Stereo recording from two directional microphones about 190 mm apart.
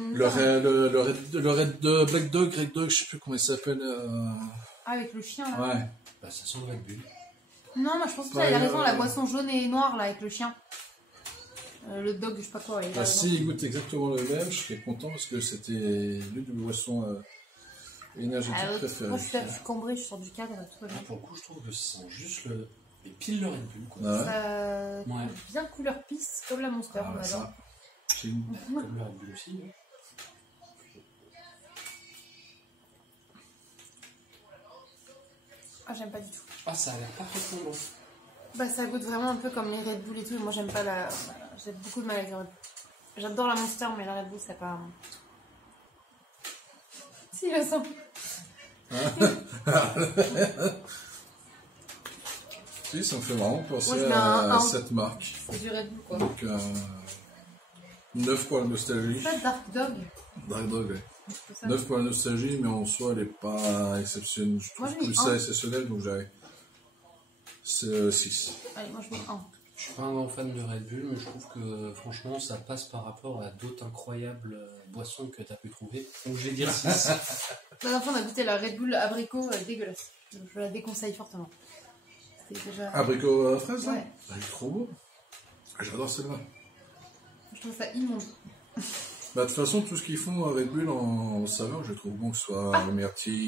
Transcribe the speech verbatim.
Le, Red, le, le, Red, le Red de Black Dog, Red Dog, je sais plus comment il s'appelle. Euh... Ah, avec le chien là. Ouais. Bah, ça sent le Red Bull. Non, moi je pense que tu as raison, euh... la boisson jaune et noire là avec le chien. Euh, le dog, je sais pas quoi. Il ah, si, il goûte exactement le même, je serais content parce que c'était l'une de mes boissons euh, énergétiques ah, préférées. Moi je suis, je suis cambré, je sors du cadre. Tout ah, pour le coup, je trouve que ça sent juste le. Les piles de Red Bull, quoi. Ah ouais. Ça... ouais. Bien couleur pisse, comme la Monster. Ah, ouais, ça. Une... Comme le Red Bull aussi. Ouais. Ah, j'aime pas du tout. Ah, ça a l'air parfaitement bon. Bah, ça goûte vraiment un peu comme les Red Bull et tout. Moi, j'aime pas la. J'ai beaucoup de mal avec les Red Bull. J'adore la Monster, mais la Red Bull, c'est pas. Si, je le sens. Si, ça me fait vraiment penser ouais, à, un, à cette marque. C'est du Red Bull, quoi. Donc, euh, neuf pour la nostalgie. C'est pas Dark Dog. Dark Dog, oui. neuf pour la nostalgie, mais en soi, elle n'est pas exceptionnelle. Je trouve moi, plus ça exceptionnel, donc j'avais. C'est six. Allez, moi je mets un. Je suis pas un grand fan de Red Bull, mais je trouve que franchement, ça passe par rapport à d'autres incroyables boissons que tu as pu trouver. Donc je vais dire six. La dernière fois, on a goûté la Red Bull abricot euh, dégueulasse. Je la déconseille fortement. Déjà... Abricot euh, fraise, ouais. Là, il est trop beau. J'adore celle-là. Je trouve ça immonde. Bah, de toute façon, tout ce qu'ils font avec Bull en, en saveur, je trouve bon que ce soit ah. le myrtille.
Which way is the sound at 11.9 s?
10° left (ahead or behind).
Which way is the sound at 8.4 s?
10° left (ahead or behind).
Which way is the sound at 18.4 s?
15° left (ahead or behind).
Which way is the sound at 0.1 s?
15° right (ahead or behind).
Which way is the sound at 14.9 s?
25° right (ahead or behind).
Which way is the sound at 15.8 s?
15° right (ahead or behind).